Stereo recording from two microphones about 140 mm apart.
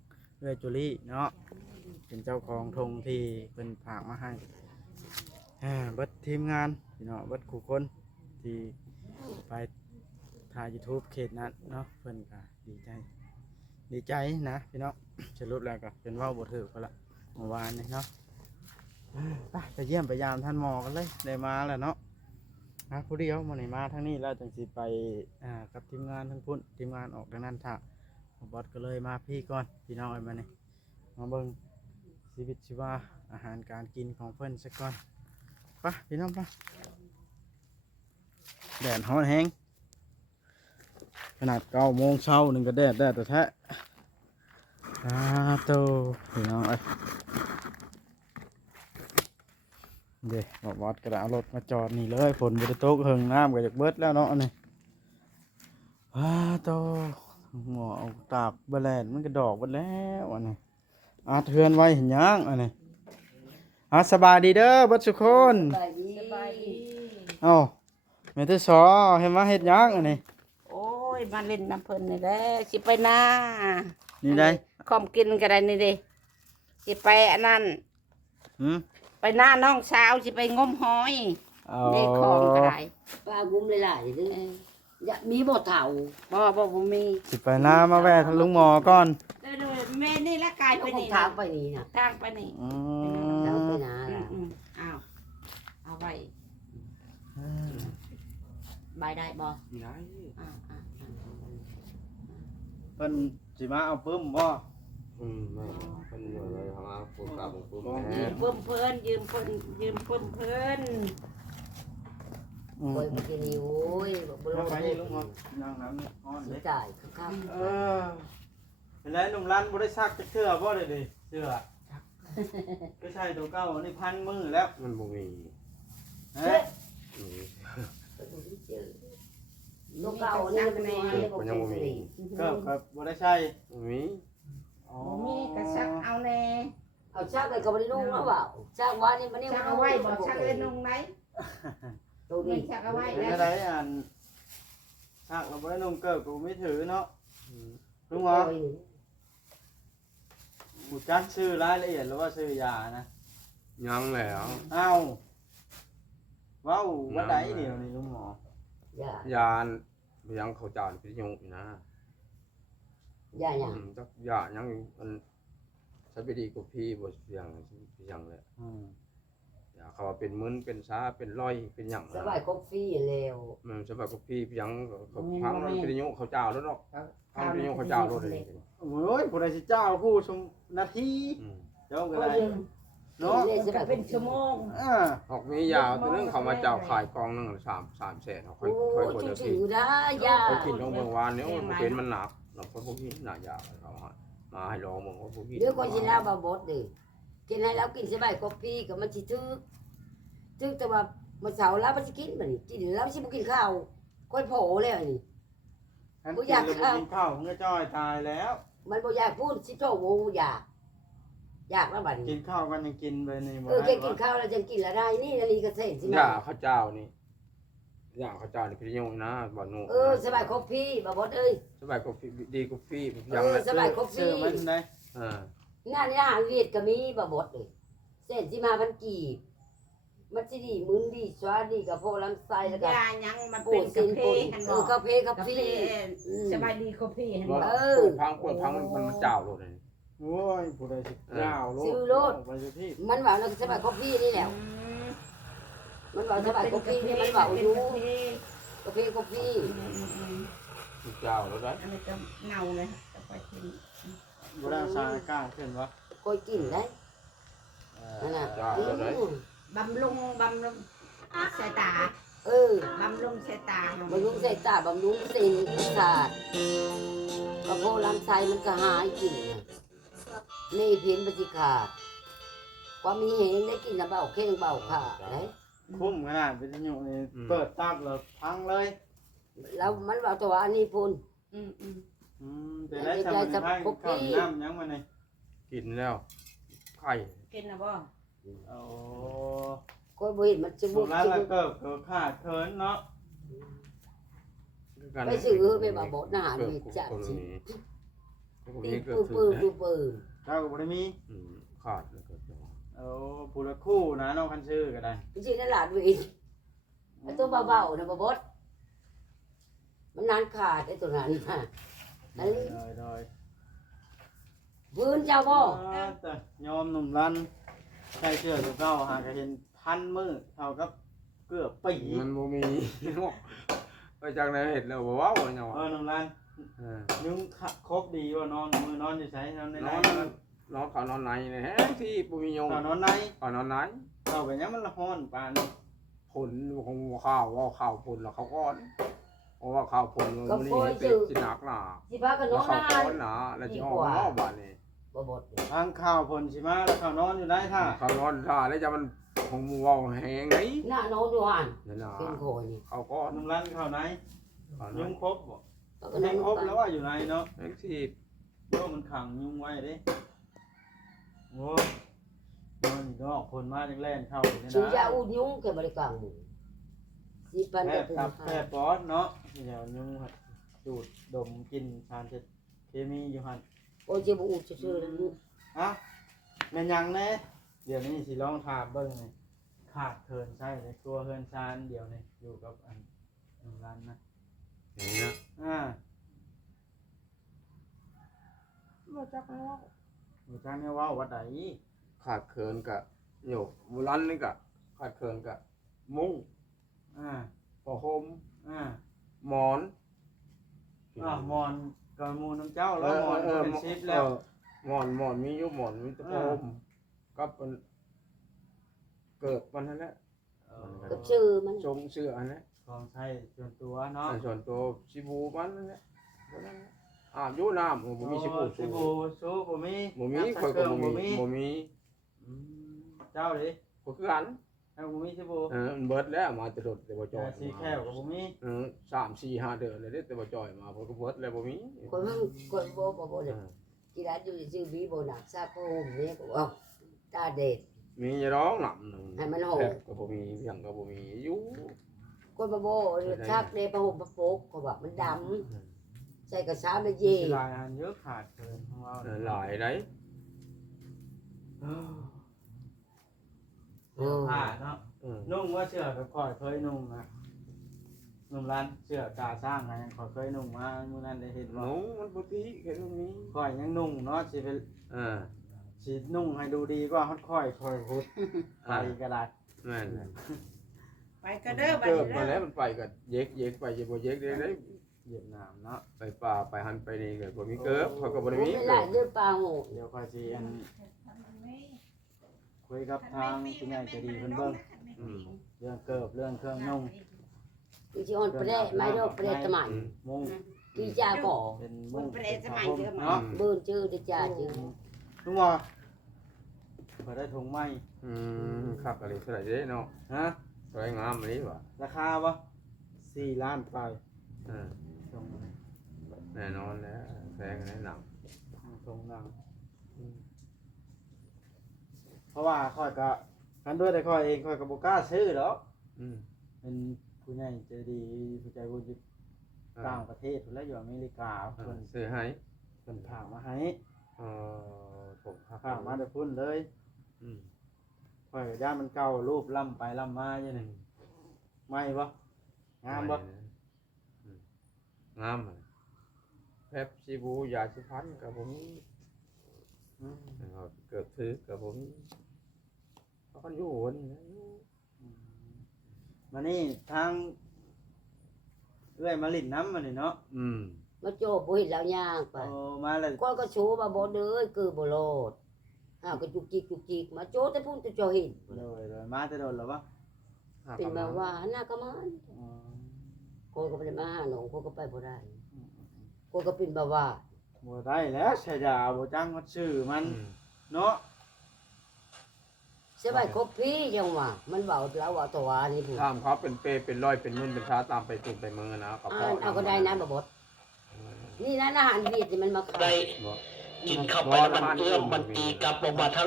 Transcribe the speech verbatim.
เอื้อยจุลีเนาะเป็นเจ้าของธงที่เป็นฝากมาให้เบิดทีมงานพี่น้องเบิดคู่คนที่ไปถ่าย YouTube เขตนั้นเนาะเพิ่นก็ดีใจดีใจนะพี่น้องสรุปแล้วก็เป็นว่าบ่ถือก็ละเมื่อวานนี้เนาะไปไปเยี่ยมไปยามท่านหมอกันเลยได้มาแล้วเนาะนะผู้เดียวมื้อนี้มาทางนี้แล้วจังสิไปอ่ากับทีมงานทั้งพุ่นทีมงานออกทางนั้นท่าบอสก็เลยมาพี่ก่อนพี่น้องเอามานี่มาเบิ่งชีวิตชีวาอาหารการกินของเพิ่นสักก่อนไปพี่น้องไปแดดร้อนแห้งขนาดเก้าโมงเช้าหนึ่งก็แดดแดดแต่แท้อาโตพี่น้องเอ้ยเดี๋ยวบอสก็เอารถมาจอดนี่เลยฝนจะตกเฮิงน้ำก็จะเบิดแล้วเนาะนี่อาโตหมอเอาตากบะแลนมันก็ดอกหมดแล้วอันนี้อาเทือนไว้เห็นยังอันนี้อาสบายดีเด้อบัดสุคนสบายดีสบายดีเอ้าแม่ที่สอเห็นว่าเฮ็ดยังอันนี้โอ้ยมาเล่นน้ำเพิ่นนี่แหละสิไปนานี่ได้คอมกินก็ได้นี่ดิสิไปอันนั้นหืมไปหน้าน้องสาวสิไปงมหอยได้ของก็ได้ปลางุ้มหลายๆเด้ออย่ามีบ่เฒ่าบ่บ่บ่มีสิไปหน้ามาแวะทางลุงหมอก่อนเด้อๆแม่นี่ละกายไปนี่ทางไปนี่น่ะทางไปนี่อือทางไปนาอืออ้าวเอาไว้บายได้บ่ได้อ่าๆเพิ่นสิมาเอาปึ้มบ่อืมไม่เพิ่นว่าอะไรเฮามาปึ้มกับปึ้มยืมปึ้มเพิ่นยืมเพิ่นยืมปึ้มเพิ่นโอ้ยบ่กินนี่โอ้ยบ่รู้ไปลุงหมอนั่งน้ำฮ้อนเลยจ่ายค่ำๆเออเป็นไรหนุ่มร้านบ่ได้ซักจักเทื่อบ่ได้ดิเสื้อซักก็ใช่ตัวเก่าอันนี้พันมือแล้วมันบ่มีเฮ้ยตัวเก่านี่มันยังบ่มีก็ก็บ่ได้ใช้มีอ๋อมีก็ซักเอาแน่เอาซักเลยก็บ่ได้นุ่งแล้วเปล่าซักว่านี่มันนี่ซักเอาไว้บ่ซักเลยนุ่งไหนตัวนี้ซักเอาไว้แล้วได้อันซักเราบ่ได้นุ่งเกิดกูไม่ถือเนาะลุงหมอกูจักชื่อรายละเอียดหรือว่าชื่อยานะยังแล้วเอ้าว้าววัดใดเดียวนี่ลุงหมอยานยังเขาจานพิจงนะยาหยังจักยายังมัน ซะไปดีกว่าพี่บ่เสียงเสียงแล้วอืมอย่าเขาเป็นมึนเป็นช้าเป็นร้อยเป็นหยังสบายกบพี่แล้วมันสบายกบพี่หยังเขาพังมันเป็นยุเขาเจ้าแล้วเนาะพังเป็นยุเขาเจ้าโลดเลยโอ้ยผู้ใดสิเจ้าคู่ชมนาทีเจ้าก็ได้เนาะเป็นชั่วโมงอ่าออกมียาวตัวนึงเขามาเจ้าขายกองนึงสาม สามแสนเฮาค่อยค่อยบ่ได้กินเขากินลงเมื่อวานนี้มันเป็นมันหนักเนาะคนพวกนี้หนักยาวเขามาให้ลองมึงว่าพวกนี้เดี๋ยวคนสิลาบ่บดดิกินให้เรากินสบายกบพี่ก็มันสิถึกถึงแต่ว่ามื้อเช้าแล้วมันสิกินบัดนี้กินแล้วสิบ่กินข้าวค่อยโผแล้วนี่บ่อยากกินข้าวมันก็จ้อยตายแล้วมันบ่อยากพูดสิโตบ่อยากอยากแล้วบัดนี้กินข้าวกันยังกินไปนี่บ่ได้เออกินข้าวแล้วจังกินละได้นี่นาฬิกาเสร็จสิย่าข้าวเจ้านี่ย่าข้าวเจ้านี่พี่ยงนะบ่นูเออสบายกบพี่บ่บดเอ้ยสบายกบดีกบพี่ยังสบายกบพี่มันได้อ่างานอาหารเวียดก็มีบ่บดเลยเสร็จสิมาพันกีบมันสิดีมึนดีสวาดีกับโพลำไส้แล้วก็ยายังมันเป็นกาแฟเออกาแฟกาแฟสบายดีกาแฟเออพังคนพังมันมันเจ้าโลดเลยโอ้ยผู้ใดสิเจ้าโลดซื้อโลดมันว่าเราสบายกาแฟนี่แหละมันว่าสบายกาแฟนี่มันว่าอยู่กาแฟกาแฟเจ้าโลดได้อันนี้ก็เน่าเลยจะไปกินบ่ได้สายกล้าขึ้นวะก้อยกินได้นั่นน่ะเจ้าโลดได้บำรุงบำรุงสายตาเออบำรุงสายตาบำรุงสายตาบำรุงเส้นประสาทกระเพาะลำไส้มันก็หายกินนี่เพี้ยนปฏิขาดความมีเหงได้กินน้ำเบาเข่งเบาขาเลยคุ้มขนาดวิทยุนี่เปิดตับเลยพังเลยแล้วมันว่าตัวอันนี้พูนอืมอืมอืมแต่ได้ทำให้ข้าวน้ำยังมาไงกินแล้วไข่กินแล้วบ่โอ้ก็บ่เห็นมันจะบุกแล้วก็เกิดขาดเคินเนาะไปซื้อไปบ่บ่อาหารมีจัดสิตีปื้อปื้อปื้อปื้อเจ้าก็บ่ได้มีขาดแล้วก็โอ้ผู้ละคู่นะน้องคันชื่อก็ได้ไปซื้อในตลาดเว้ยตัวเบาๆนะบ่บด มันนานขาดไอ้ตัวนั้นน่ะนั่นเลยวืนเจ้าบ่ยอมหนุ่มรันใส่เสื้อตัวเก่าหากเห็นพันมือเท่ากับเกือบปีมันบ่มีไปจากไหนเห็นแล้วบ่ว้าวเนาะเออหนุ่มรันยุ่งครบดีว่านอนมือนอนอยู่ใช้นอนในนอนนอนเขานอนในเนี่ยฮะที่ปุมิยงเขานอนในเขานอนในเขาแบบนี้มันละห้อนปานผลของข้าวว่าข้าวผลแล้วเขาก้อนเพราะว่าข้าวผลมันนี่เป็นสินักหนาแล้วเขาก้อนหนาแล้วจะออกนอกบ้านนี่ทางข้าวผลสิมาแล้วเขานอนอยู่ได้ท่าเขานอนท่าแล้วจะมันของมัวแห้งไหนน่านอนอยู่หันเป็นโคนี่เขาก้อนน้ำร้านข้าวไหนยุ่งครบบ่ยุ่งครบแล้วว่าอยู่ไหนเนาะเอ็กซีฟเพราะมันขังยุ่งไว้ดิโอ้ยมันก็คนมาจากแล่นเข้าเลยนะชื่อยาอุดยุ่งเก็บบริการหมูสิปันจะพูดแค่ปอดเนาะที่เรายุ่งดูดดมกินสารเคมีอยู่หันโอ้ยจะบูดจะซื้อแล้วอ่ะแม่ยังเนี่ยเดี๋ยวนี้สิลองถามเบิ้งเลยขาดเคินใช่เลยตัวเคินชานเดี๋ยวนี้อยู่กับอันร้านนะอย่างเงี้ยอ่ามาจากไหนวะมาจากไหนวะวัดไหนขาดเคินกะโยกโบราณนี่กะขาดเคินกะมุ้งอ่าผ้าห่มอ่าหมอนอ่าหมอนกระมูน้ำเจ้าแล้วหมอนเป็นชิปแล้วหมอนหมอนมีอยู่หมอนมีตะโพมก็เป็นเกิดมันนั่นแหละก็ชื่อมันจงเสื้ออันนี้ของใช้ส่วนตัวเนาะส่วนตัวชิบูมันนั่นแหละอ่าอยู่น้ำผมมีชิบูชิบูชูผมมีผมมีคอยกับผมมีผมมีเจ้าดิผมคือกันแล้วผมมีชิบูเออเบิร์ดแล้วมาตลอดแต่บ่จอยสีแก้วกับผมมีเออสามสี่ห้าเดือนเลยแต่บ่จอยมาผมก็เบิร์ดแล้วผมมีคนมันคนโบโบโบเลยกีฬาอยู่ชื่อบีโบหนักซาโก้เนี่ยผมว่าตาเด็ดมีจะร้องหนำหนึ่งให้มันโหดกับผมมีอย่างกับผมมียุ่งคนโบโบชักเลยประหงประโปกเขาบอกมันดำใส่กระซ้ำเลยยี่ลายอันเยอะขาดเกินของเราลายđấyผ้าเนาะนุ่งว่าเสื้อกับคอยเคยนุ่งนะนุ่งร้านเสื้อกาสร้างไงคอยเคยนุ่งมาเมื่อนั้นได้เห็นว่านุ่งมันปกติแค่ตรงนี้คอยยังนุ่งเนาะสิเป็นสีนุ่งให้ดูดีกว่าฮอตคอยคอยพุดไปกระดาษไปกระเด้อไปเด้อมาแล้วมันไปกับเย็กเย็กไปจะบ่เย็กได้ได้เหยียบน้ำเนาะไปป่าไปหันไปนี่เกิดบ่มีเกิบเขาก็บ่ได้มีเกิบเดี๋ยวป่าโหเดี๋ยวคอยสิอันคุยกับทางคุณยายจะดีเพิ่นเบิ่งเรื่องเกิบเรื่องเครื่องนุ่งคือสิอ่อนประเดไม่ดอกประเดสมัยมุงกี่จ่าก่อเป็นมุงประเดสมัยเนาะเบิ่งชื่อจะจ่าชื่อลุงว่าพอได้ถุงไม้อืมครับอะไรเท่าไหร่เด้เนาะฮะสวยงามอันนี้ว่ะราคาบ่สี่ล้านไปอ่าแน่นอนแล้วแพงแน่หนังทรงหนังเพราะว่าค่อยก็กันด้วยแต่ค่อยเองค่อยก็บ่กล้าซื้อหรอกอืมเป็นผู้ใหญ่ใจดีผู้ใจบุญต่างประเทศแล้วอยู่อเมริกาเพิ่นซื้อให้เพิ่นฝากมาให้เออผมฝากมาแต่พุ่นเลยอืมค่อยย่านมันเก่ารูปล่ำไปล่ำมาอยู่นี่ไม่บ่งามบ่งามแพปซีบูยาสีฟันกับผมเกิดซื้อกับผมเขาคนอยู่วันนี้นะมานี่ทางเรื่อยมาลิ่นน้ำมาเลยเนาะมาโจบุยแล้วย่างไปมาเลยก็ก็โชว์มาบ่เด้อคือบ่โลดอ้าวก็จุกจิกจุกจิกมาโจแต่พุ่นจะโจเห็นเลยเลยมาจะโดนหรอวะเป็นแบบว่าหน้ากระมันคนก็ไปมาหาหนูคนก็ไปบ่ได้คนก็เป็นแบบว่าบ่ได้แล้วใช่ยาบ่จังก็ชื่อมันเนาะสบายครบพี่จังหวะมันเบาแล้วว่าตัวนี่พูดถามเขาเป็นเปเป็นร้อยเป็นนุ่นเป็นช้าตามไปตุ่มไปเมืองนะกับพ่อเอาก็ได้นะบ่บดนี่นะอาหารเวียดนี่มันมาขายกินเข้าไปมันเอื้อมมันตีกับลงมาทั้ง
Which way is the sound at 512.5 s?
25° left (ahead or behind).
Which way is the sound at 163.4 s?
25° right (ahead or behind).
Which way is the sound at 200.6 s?
30° right (ahead or behind).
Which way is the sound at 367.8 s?
25° left (ahead or behind).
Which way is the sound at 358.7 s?
65° right (ahead or behind).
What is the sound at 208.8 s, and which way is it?
A woman's voice, 25° right (ahead or behind).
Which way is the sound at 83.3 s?
80° right.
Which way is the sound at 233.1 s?
90° right.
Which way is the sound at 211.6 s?
25° right (ahead or behind).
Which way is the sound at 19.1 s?
20° right (ahead or behind).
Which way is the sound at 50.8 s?
10° left (ahead or behind).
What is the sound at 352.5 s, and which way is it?
Speech, 25° right (ahead or behind).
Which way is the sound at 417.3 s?
5° right (ahead or behind).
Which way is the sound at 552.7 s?
25° left (ahead or behind).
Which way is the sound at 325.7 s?
20° left (ahead or behind).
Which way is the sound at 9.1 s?
5° right (ahead or behind).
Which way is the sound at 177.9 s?
15° right (ahead or behind).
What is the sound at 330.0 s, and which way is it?
Speech, 75° right (ahead or behind).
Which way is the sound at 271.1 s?
30° right (ahead or behind).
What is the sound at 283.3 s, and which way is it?
Speech, 30° right (ahead or behind).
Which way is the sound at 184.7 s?
30° left (ahead or behind).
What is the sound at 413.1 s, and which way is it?
Speech, 20° left (ahead or behind).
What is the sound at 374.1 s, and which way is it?
Speech, 30° right (ahead or behind).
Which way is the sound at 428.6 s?
5° right (ahead or behind).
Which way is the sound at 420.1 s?
5° right (ahead or behind).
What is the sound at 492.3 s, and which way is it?
Speech, 55° right (ahead or behind).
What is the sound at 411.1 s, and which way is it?
A woman's voice, 30° right (ahead or behind).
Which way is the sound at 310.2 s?
25° right (ahead or behind).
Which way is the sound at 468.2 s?
90° right.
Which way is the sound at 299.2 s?
25° right (ahead or behind).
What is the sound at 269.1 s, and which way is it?
Speech, centre (ahead or behind).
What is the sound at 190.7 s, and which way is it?
Speech, centre (ahead or behind).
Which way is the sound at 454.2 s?
35° right (ahead or behind).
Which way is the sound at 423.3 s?
20° left (ahead or behind).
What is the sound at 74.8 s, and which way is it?
Speech, 15° right (ahead or behind).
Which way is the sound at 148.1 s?
20° left (ahead or behind).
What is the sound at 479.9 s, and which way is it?
Speech, 30° left (ahead or behind).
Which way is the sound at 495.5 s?
25° left (ahead or behind).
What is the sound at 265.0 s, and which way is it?
Speech, centre (ahead or behind).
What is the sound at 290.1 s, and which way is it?
Speech, 25° right (ahead or behind).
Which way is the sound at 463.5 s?
20° left (ahead or behind).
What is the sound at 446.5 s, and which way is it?
A woman's voice, 25° right (ahead or behind).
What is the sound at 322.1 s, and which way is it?
Speech, centre (ahead or behind).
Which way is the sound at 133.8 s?
Centre (ahead or behind).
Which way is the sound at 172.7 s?
25° right (ahead or behind).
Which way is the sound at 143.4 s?
20° left (ahead or behind).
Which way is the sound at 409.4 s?
5° right (ahead or behind).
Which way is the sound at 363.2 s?
20° left (ahead or behind).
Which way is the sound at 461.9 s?
5° right (ahead or behind).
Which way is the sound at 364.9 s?
25° right (ahead or behind).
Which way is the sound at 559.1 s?
25° left (ahead or behind).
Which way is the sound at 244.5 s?
15° left (ahead or behind).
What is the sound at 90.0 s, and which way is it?
A woman's voice, 55° right (ahead or behind).